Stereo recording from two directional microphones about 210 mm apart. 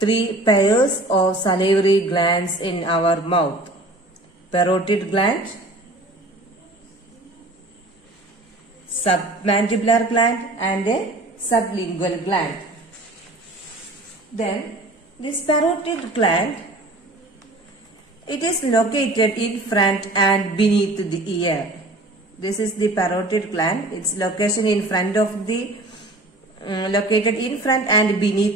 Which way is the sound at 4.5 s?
25° left (ahead or behind).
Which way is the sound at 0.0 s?
20° left (ahead or behind).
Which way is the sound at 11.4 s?
25° left (ahead or behind).